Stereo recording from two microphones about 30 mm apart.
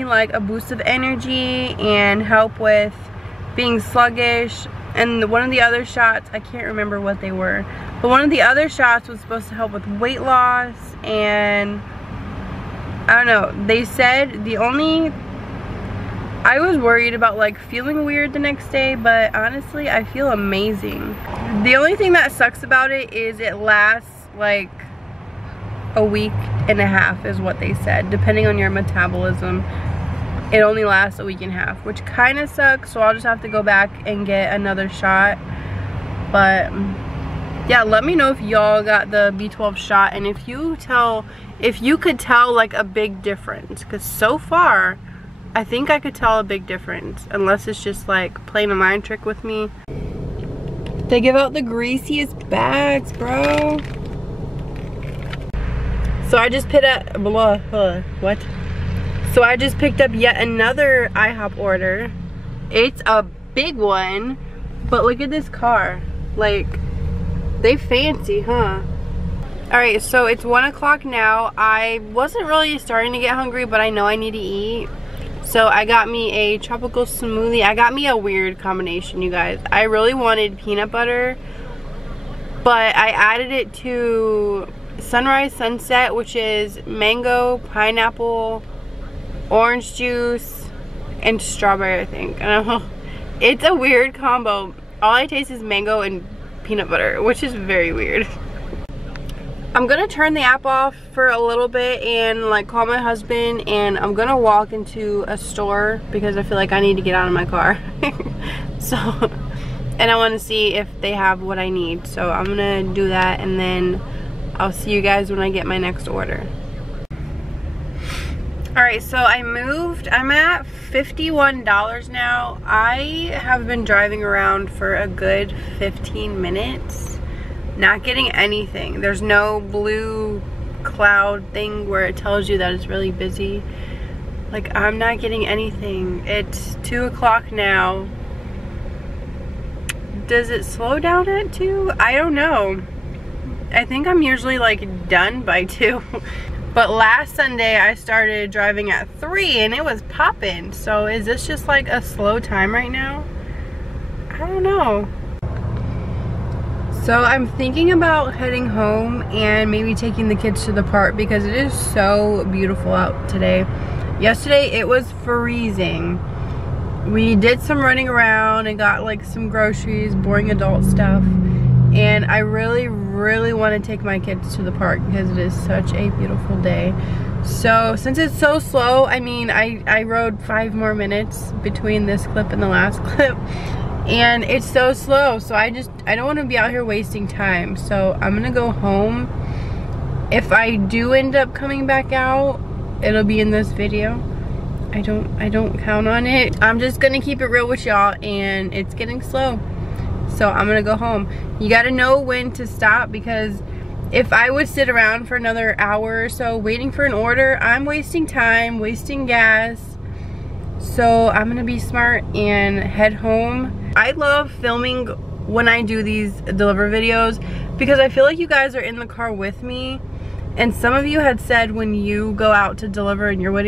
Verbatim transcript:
like a boost of energy and help with being sluggish. And one of the other shots, I can't remember what they were, but one of the other shots was supposed to help with weight loss. And I don't know, they said the only, I was worried about like feeling weird the next day, but honestly I feel amazing. The only thing that sucks about it is it lasts like a week and a half is what they said, depending on your metabolism. It only lasts a week and a half, which kind of sucks, so I'll just have to go back and get another shot. But yeah, let me know if y'all got the B twelve shot, and if you tell if you could tell like a big difference, because so far I think I could tell a big difference, unless it's just like playing a mind trick with me. They give out the greasiest bags, bro. So I just picked up blah, blah, what? So I just picked up yet another IHOP order. It's a big one, but look at this car. Like, they fancy, huh? Alright, so it's one o'clock now. I wasn't really starting to get hungry, but I know I need to eat. So I got me a tropical smoothie. I got me a weird combination, you guys. I really wanted peanut butter, but I added it to Sunrise Sunset, which is mango, pineapple, orange juice, and strawberry, I think. I don't know. It's a weird combo. All I taste is mango and peanut butter, which is very weird. I'm gonna turn the app off for a little bit and like call my husband, and I'm gonna walk into a store because I feel like I need to get out of my car. So, and I want to see if they have what I need. So I'm gonna do that, and then I'll see you guys when I get my next order. Alright, so I moved. I'm at fifty-one dollars now. I have been driving around for a good fifteen minutes, not getting anything. There's no blue cloud thing where it tells you that it's really busy. Like, I'm not getting anything. It's two o'clock now. Does it slow down at two? I don't know. I think I'm usually like done by two. But last Sunday I started driving at three and it was popping. So is this just like a slow time right now? I don't know. So I'm thinking about heading home and maybe taking the kids to the park because it is so beautiful out today. Yesterday it was freezing. We did some running around and got like some groceries, boring adult stuff. And I really, really want to take my kids to the park because it is such a beautiful day. So since it's so slow, I mean, I, I rode five more minutes between this clip and the last clip. And it's so slow, so I just, I don't want to be out here wasting time. So I'm going to go home. If I do end up coming back out, it'll be in this video. I don't, I don't count on it. I'm just going to keep it real with y'all, and it's getting slow. So I'm gonna go home. You gotta know when to stop, because if I would sit around for another hour or so waiting for an order, I'm wasting time, wasting gas. So I'm gonna be smart and head home. I love filming when I do these deliver videos because I feel like you guys are in the car with me. And some of you had said when you go out to deliver and you're waiting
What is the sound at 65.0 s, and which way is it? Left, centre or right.
Speech, centre.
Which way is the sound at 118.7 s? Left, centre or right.
Centre.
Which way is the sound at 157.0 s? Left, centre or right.
Centre.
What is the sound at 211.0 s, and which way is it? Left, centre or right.
Speech, centre.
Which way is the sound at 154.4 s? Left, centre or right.
Centre.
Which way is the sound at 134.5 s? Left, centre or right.
Centre.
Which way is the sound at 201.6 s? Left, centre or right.
Centre.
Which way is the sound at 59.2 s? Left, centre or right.
Centre.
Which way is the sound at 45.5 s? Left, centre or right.
Centre.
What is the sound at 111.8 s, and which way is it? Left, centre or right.
Speech, centre.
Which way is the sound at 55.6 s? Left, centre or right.
Centre.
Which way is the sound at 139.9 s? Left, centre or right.
Centre.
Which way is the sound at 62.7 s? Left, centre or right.
Right.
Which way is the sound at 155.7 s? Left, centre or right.
Centre.